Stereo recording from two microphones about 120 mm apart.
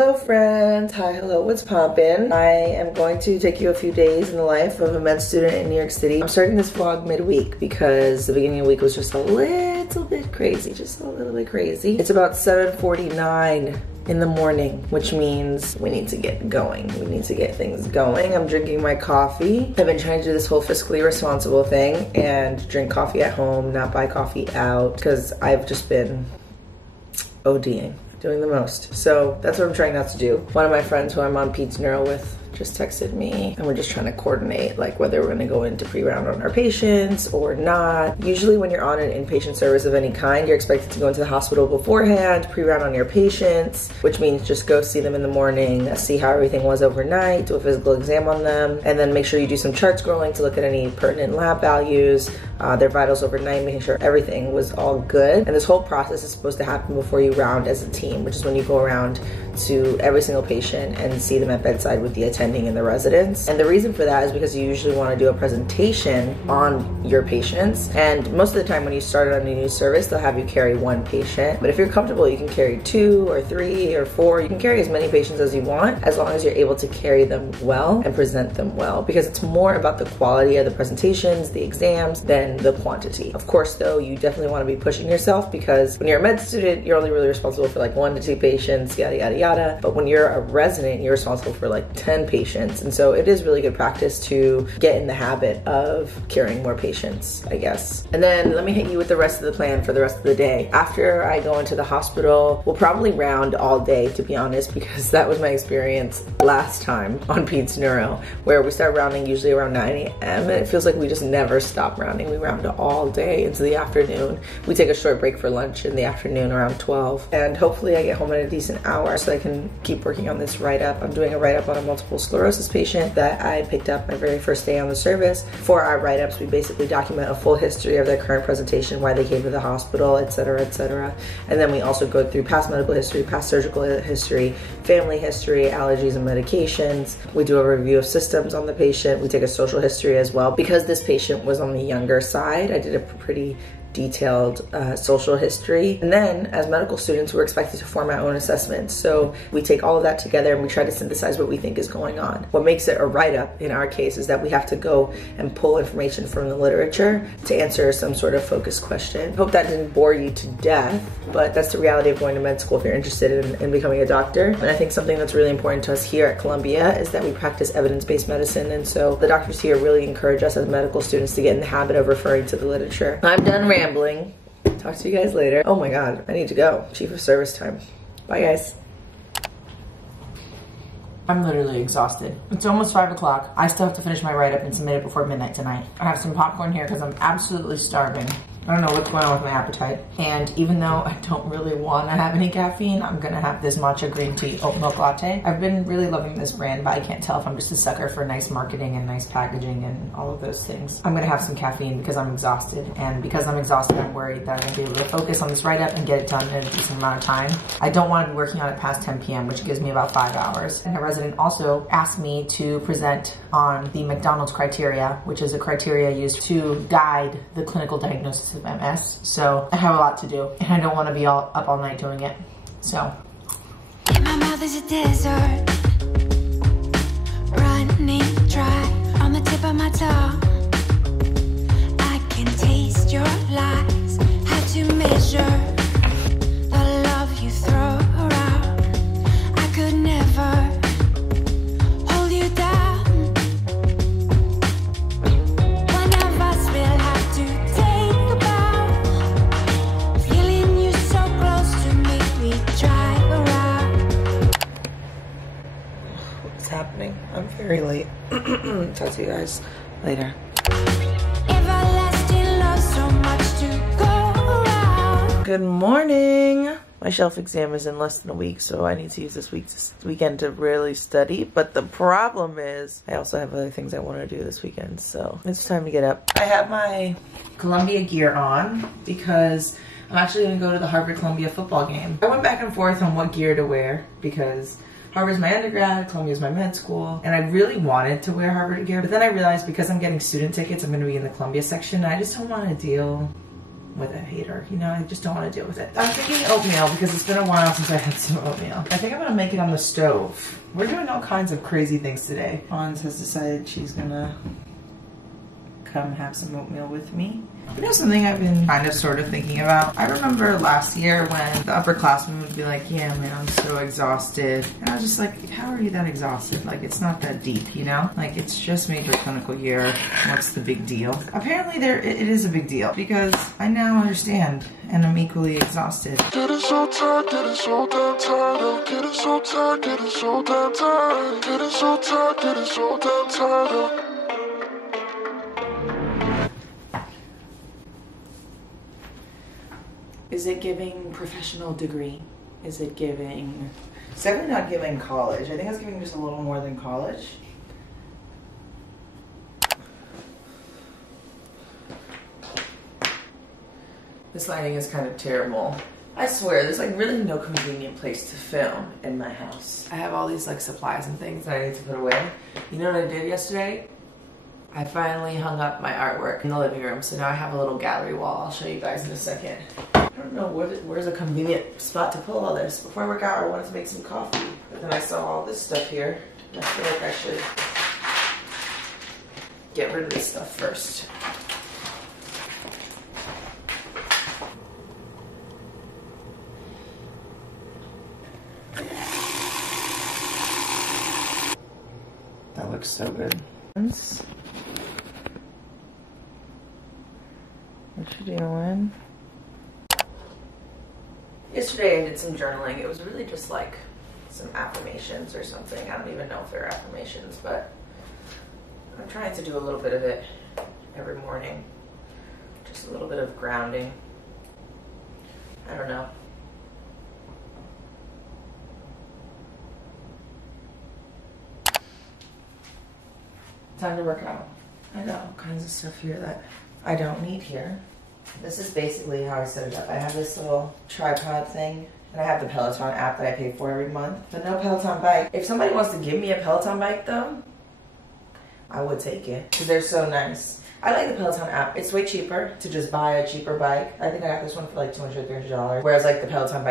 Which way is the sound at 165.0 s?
Centre (ahead or behind).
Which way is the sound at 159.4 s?
10° left (ahead or behind).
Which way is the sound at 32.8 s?
5° left (ahead or behind).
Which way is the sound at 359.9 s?
10° right (ahead or behind).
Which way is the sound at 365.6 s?
Centre (ahead or behind).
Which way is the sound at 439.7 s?
15° right (ahead or behind).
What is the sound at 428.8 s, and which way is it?
Speech, 15° right (ahead or behind).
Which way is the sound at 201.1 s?
15° left (ahead or behind).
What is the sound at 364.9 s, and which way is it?
Speech, 10° right (ahead or behind).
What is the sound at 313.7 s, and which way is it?
Speech, 15° left (ahead or behind).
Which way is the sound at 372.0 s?
5° left (ahead or behind).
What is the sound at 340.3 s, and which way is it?
A woman's voice, 5° left (ahead or behind).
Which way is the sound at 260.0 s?
10° left (ahead or behind).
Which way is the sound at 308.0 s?
15° left (ahead or behind).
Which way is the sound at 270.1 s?
15° left (ahead or behind).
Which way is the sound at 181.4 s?
15° left (ahead or behind).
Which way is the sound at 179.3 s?
Centre (ahead or behind).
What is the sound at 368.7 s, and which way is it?
Speech, 15° left (ahead or behind).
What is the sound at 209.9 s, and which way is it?
Speech, 15° left (ahead or behind).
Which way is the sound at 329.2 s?
Centre (ahead or behind).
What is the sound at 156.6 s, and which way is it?
Speech, 5° left (ahead or behind).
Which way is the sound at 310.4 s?
15° left (ahead or behind).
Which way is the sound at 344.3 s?
15° left (ahead or behind).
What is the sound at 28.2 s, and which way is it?
Speech, 10° left (ahead or behind).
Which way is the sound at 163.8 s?
10° right (ahead or behind).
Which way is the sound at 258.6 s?
15° left (ahead or behind).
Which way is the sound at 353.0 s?
10° left (ahead or behind).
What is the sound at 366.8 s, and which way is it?
Speech, 10° right (ahead or behind).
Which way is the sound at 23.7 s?
5° left (ahead or behind).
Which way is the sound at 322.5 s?
15° left (ahead or behind).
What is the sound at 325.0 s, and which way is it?
Speech, 15° left (ahead or behind).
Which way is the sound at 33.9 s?
15° left (ahead or behind).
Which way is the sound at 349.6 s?
Centre (ahead or behind).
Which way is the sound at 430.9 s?
15° right (ahead or behind).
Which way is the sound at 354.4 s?
10° right (ahead or behind).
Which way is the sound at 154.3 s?
10° left (ahead or behind).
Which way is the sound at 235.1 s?
Centre (ahead or behind).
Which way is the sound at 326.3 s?
Centre (ahead or behind).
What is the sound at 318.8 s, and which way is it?
Speech, 15° left (ahead or behind).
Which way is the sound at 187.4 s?
15° left (ahead or behind).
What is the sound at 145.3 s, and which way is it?
Speech, 15° left (ahead or behind).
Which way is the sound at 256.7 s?
15° left (ahead or behind).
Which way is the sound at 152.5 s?
10° left (ahead or behind).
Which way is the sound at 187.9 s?
35° left (ahead or behind).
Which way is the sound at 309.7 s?
15° right (ahead or behind).